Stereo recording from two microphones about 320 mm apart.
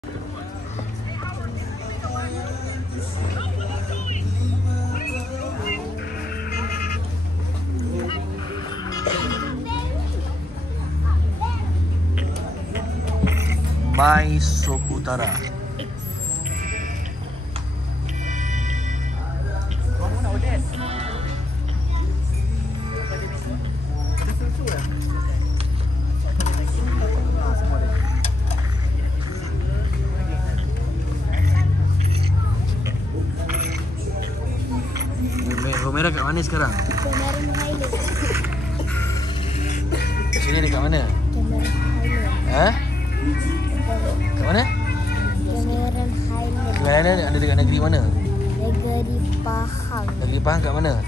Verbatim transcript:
My Sobutara. Kau mau nak order? Susu lah. Romero kat mana sekarang? Romero Highland. Sini dekat mana? Ha? Kat mana? Cameron Highland. Highland ada dekat negeri mana? Negeri Pahang. Negeri Pahang kat mana?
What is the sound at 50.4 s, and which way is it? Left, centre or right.
Speech, centre.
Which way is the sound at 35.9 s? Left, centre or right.
Centre.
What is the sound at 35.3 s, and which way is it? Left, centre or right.
Vehicle, centre.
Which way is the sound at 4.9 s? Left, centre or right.
Left.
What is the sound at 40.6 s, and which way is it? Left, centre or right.
Speech, centre.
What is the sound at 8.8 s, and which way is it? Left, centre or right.
Music, centre.